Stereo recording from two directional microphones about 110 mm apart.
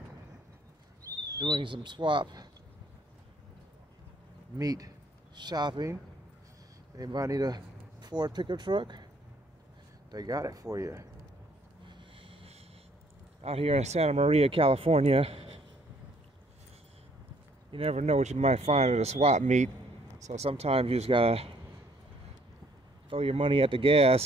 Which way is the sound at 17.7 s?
70° right (ahead or behind).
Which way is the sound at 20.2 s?
80° right.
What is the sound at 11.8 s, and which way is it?
Vehicle, 50° right (ahead or behind).